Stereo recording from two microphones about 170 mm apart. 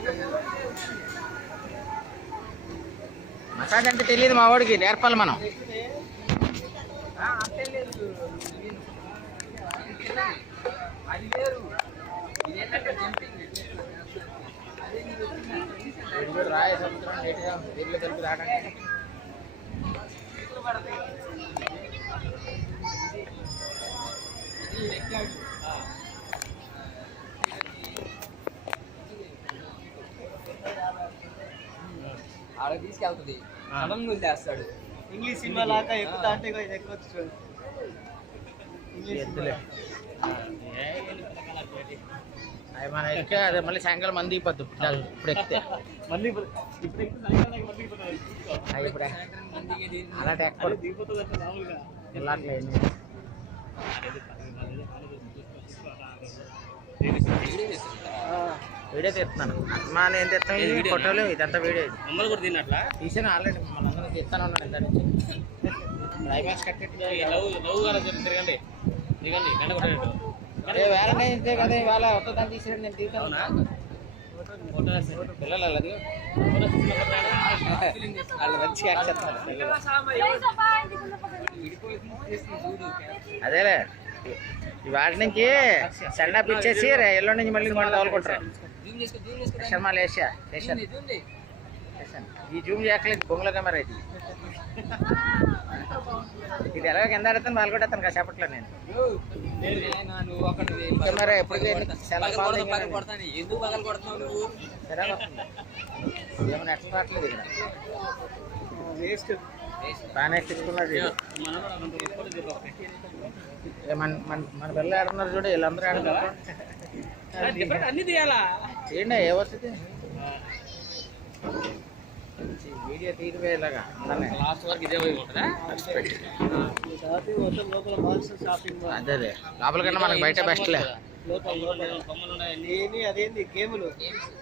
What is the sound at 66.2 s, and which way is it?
Speech, 45° left (ahead or behind).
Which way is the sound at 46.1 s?
15° left (ahead or behind).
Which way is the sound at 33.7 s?
10° left (ahead or behind).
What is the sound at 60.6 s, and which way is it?
Speech, 60° left (ahead or behind).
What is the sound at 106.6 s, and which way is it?
Speech, 25° left (ahead or behind).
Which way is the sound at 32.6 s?
10° left (ahead or behind).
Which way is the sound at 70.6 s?
40° left (ahead or behind).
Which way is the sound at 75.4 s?
35° left (ahead or behind).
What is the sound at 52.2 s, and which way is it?
Speech, 20° left (ahead or behind).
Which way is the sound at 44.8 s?
30° left (ahead or behind).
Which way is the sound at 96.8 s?
25° left (ahead or behind).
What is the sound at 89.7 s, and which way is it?
Speech, centre (ahead or behind).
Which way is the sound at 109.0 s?
55° left (ahead or behind).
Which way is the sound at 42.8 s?
20° left (ahead or behind).